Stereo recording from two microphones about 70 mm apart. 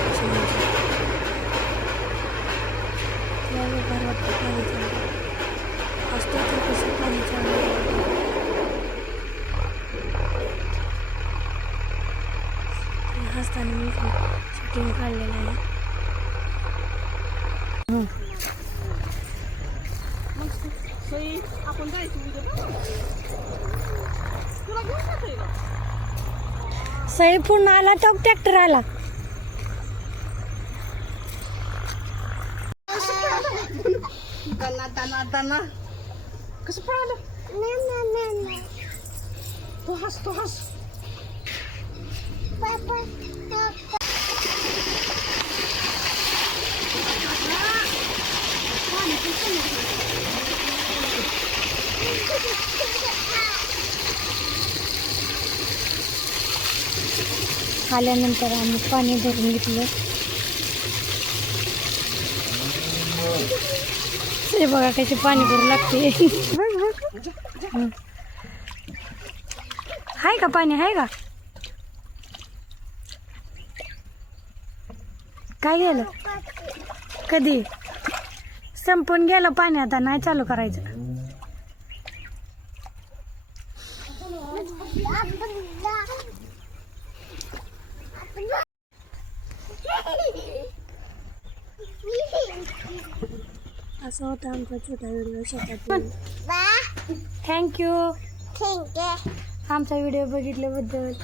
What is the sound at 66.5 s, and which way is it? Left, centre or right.
Speech, right.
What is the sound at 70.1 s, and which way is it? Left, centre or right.
Speech, right.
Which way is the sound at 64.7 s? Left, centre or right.
Right.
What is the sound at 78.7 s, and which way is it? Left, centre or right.
Speech, right.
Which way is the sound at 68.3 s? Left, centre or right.
Right.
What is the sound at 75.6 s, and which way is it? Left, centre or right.
Speech, right.